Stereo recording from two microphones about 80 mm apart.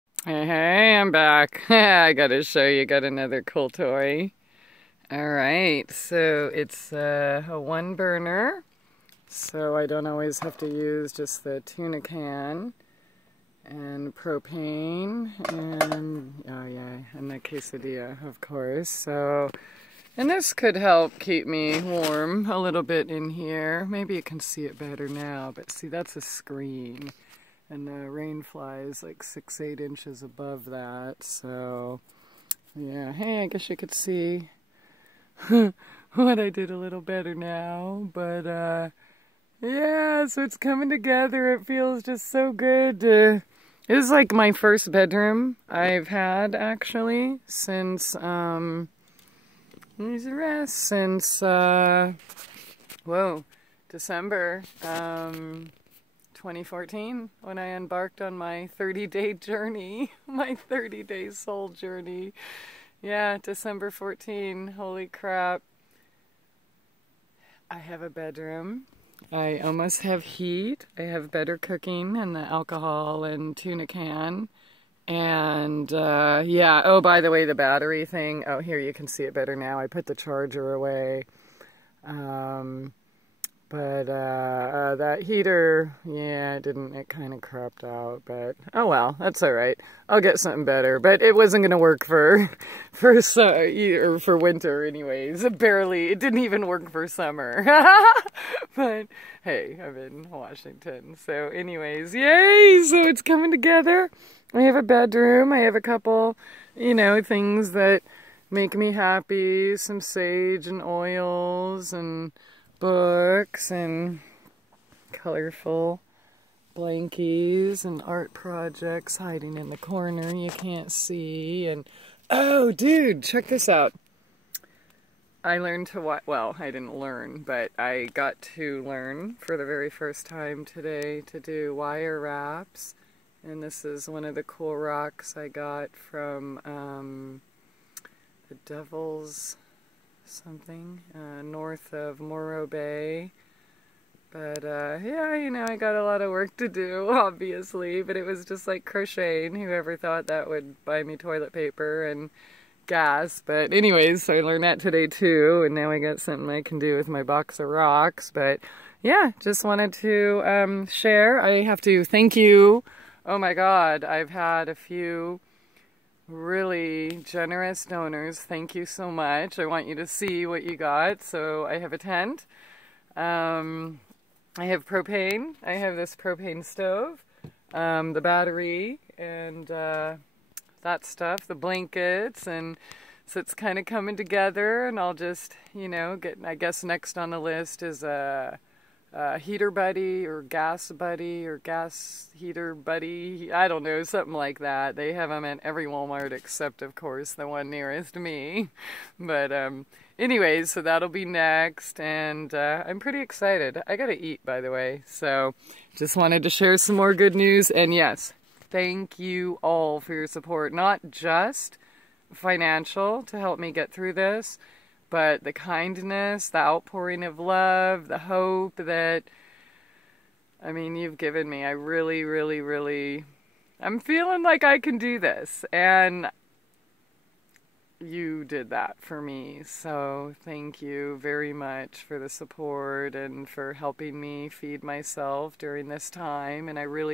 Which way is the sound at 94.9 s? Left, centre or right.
Centre.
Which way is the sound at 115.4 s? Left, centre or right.
Centre.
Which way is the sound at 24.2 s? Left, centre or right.
Centre.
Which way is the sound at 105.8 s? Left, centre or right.
Right.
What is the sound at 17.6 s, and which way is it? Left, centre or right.
Speech, right.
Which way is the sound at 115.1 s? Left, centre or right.
Right.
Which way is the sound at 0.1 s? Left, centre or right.
Centre.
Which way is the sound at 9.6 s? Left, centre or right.
Left.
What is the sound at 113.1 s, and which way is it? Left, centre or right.
Speech, right.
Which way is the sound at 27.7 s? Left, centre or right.
Right.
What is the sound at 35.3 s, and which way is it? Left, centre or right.
Speech, right.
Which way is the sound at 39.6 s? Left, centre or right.
Right.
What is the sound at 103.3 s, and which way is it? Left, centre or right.
Speech, right.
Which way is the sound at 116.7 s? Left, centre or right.
Right.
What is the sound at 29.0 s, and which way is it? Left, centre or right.
Speech, right.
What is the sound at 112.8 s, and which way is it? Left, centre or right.
Speech, right.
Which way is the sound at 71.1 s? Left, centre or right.
Right.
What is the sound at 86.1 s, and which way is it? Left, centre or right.
Speech, right.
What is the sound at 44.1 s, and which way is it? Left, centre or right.
Speech, right.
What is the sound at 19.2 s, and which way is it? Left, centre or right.
Speech, centre.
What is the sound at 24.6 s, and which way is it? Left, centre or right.
Speech, centre.